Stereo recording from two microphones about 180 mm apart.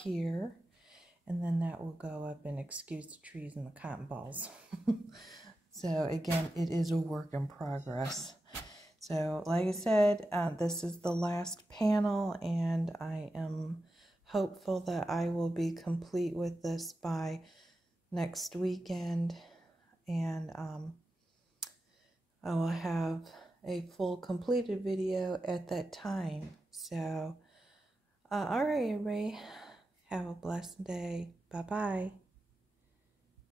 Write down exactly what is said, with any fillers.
here, and then that will go up, and excuse the trees and the cotton balls. So again, it is a work in progress. So like I said, uh, this is the last panel, and I am hopeful that I will be complete with this by next weekend, and um, I will have a full completed video at that time. So, uh, all right, everybody, have a blessed day. Bye-bye.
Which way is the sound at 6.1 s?
20° right (ahead or behind).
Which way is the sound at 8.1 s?
Centre (ahead or behind).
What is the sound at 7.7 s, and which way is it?
Speech, 10° left (ahead or behind).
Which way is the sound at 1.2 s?
10° right (ahead or behind).